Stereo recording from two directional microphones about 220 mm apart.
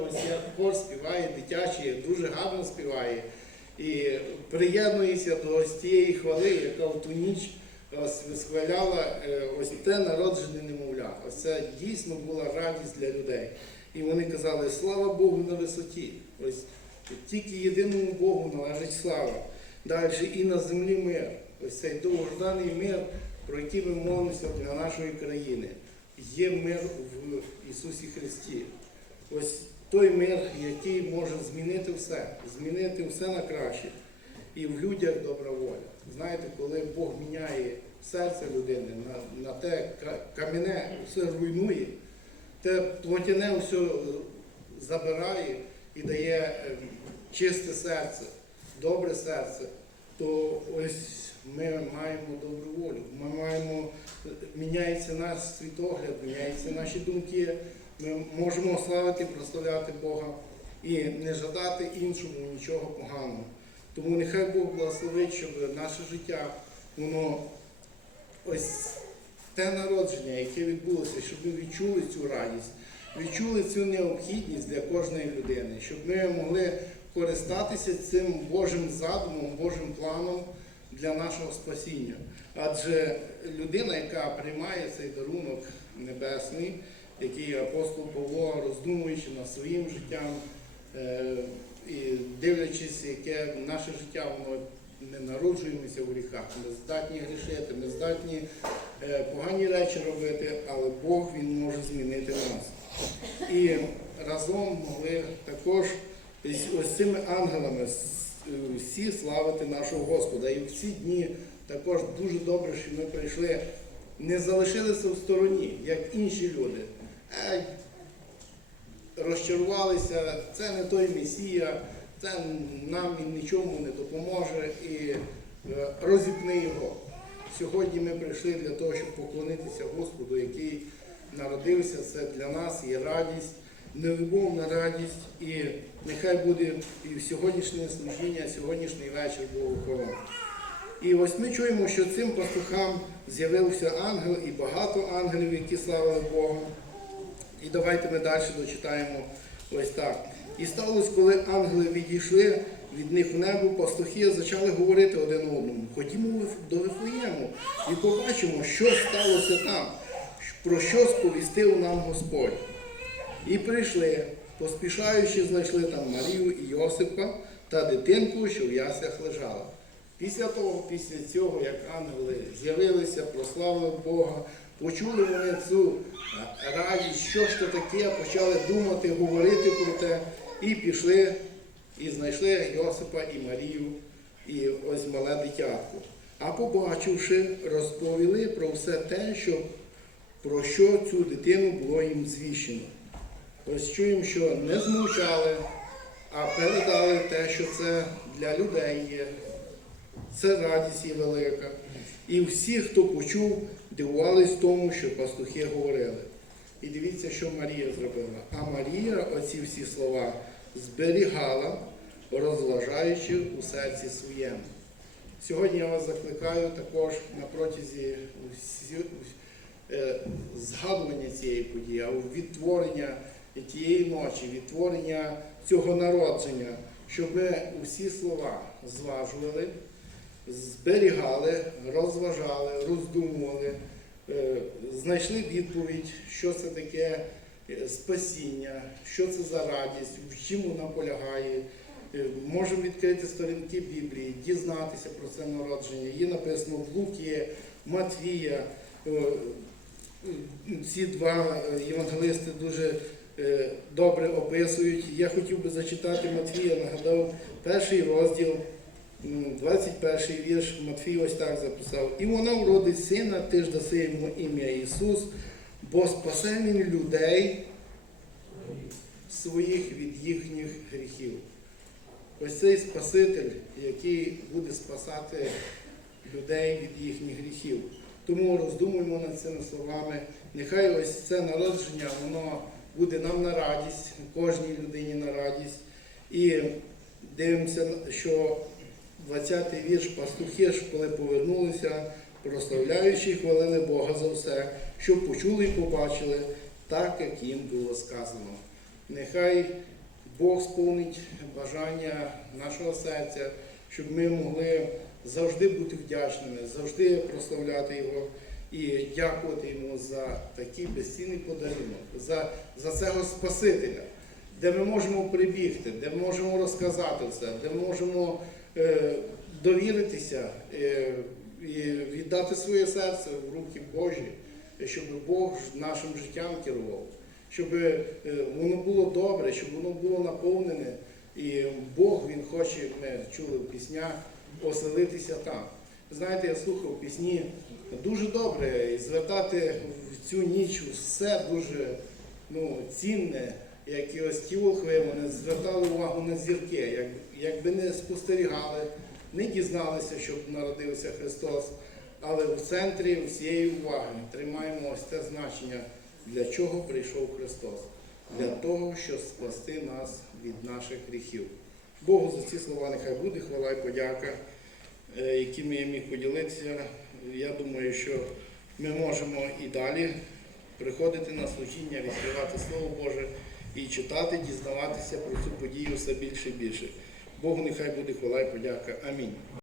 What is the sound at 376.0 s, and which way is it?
A man's voice, 60° left (ahead or behind).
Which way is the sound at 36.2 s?
50° left (ahead or behind).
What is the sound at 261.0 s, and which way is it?
A man's voice, 50° left (ahead or behind).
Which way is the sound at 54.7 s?
55° left (ahead or behind).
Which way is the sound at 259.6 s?
50° left (ahead or behind).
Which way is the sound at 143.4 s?
50° left (ahead or behind).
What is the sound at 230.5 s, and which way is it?
A man's voice, 50° left (ahead or behind).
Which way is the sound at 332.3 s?
50° left (ahead or behind).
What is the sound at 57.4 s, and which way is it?
A man's voice, 50° left (ahead or behind).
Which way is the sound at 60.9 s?
50° left (ahead or behind).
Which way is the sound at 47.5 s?
55° left (ahead or behind).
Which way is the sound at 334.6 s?
55° left (ahead or behind).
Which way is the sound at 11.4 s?
50° left (ahead or behind).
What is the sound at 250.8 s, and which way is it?
A man's voice, 50° left (ahead or behind).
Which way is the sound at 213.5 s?
50° left (ahead or behind).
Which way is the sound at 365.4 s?
60° left (ahead or behind).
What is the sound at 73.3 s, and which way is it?
A man's voice, 55° left (ahead or behind).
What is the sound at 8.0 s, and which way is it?
A man's voice, 50° left (ahead or behind).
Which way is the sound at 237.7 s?
50° left (ahead or behind).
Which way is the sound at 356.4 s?
50° left (ahead or behind).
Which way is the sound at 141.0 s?
50° left (ahead or behind).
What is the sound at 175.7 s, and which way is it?
A man's voice, 50° left (ahead or behind).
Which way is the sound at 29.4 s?
55° left (ahead or behind).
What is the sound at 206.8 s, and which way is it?
A man's voice, 50° left (ahead or behind).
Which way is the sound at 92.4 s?
55° left (ahead or behind).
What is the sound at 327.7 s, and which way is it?
A man's voice, 50° left (ahead or behind).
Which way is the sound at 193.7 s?
50° left (ahead or behind).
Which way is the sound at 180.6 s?
50° left (ahead or behind).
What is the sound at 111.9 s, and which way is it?
A man's voice, 55° left (ahead or behind).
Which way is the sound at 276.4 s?
50° left (ahead or behind).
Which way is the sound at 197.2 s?
50° left (ahead or behind).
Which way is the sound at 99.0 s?
50° left (ahead or behind).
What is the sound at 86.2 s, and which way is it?
A man's voice, 50° left (ahead or behind).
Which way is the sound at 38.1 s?
50° left (ahead or behind).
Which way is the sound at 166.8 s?
50° left (ahead or behind).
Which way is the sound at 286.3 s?
50° left (ahead or behind).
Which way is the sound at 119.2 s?
55° left (ahead or behind).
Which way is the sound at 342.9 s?
50° left (ahead or behind).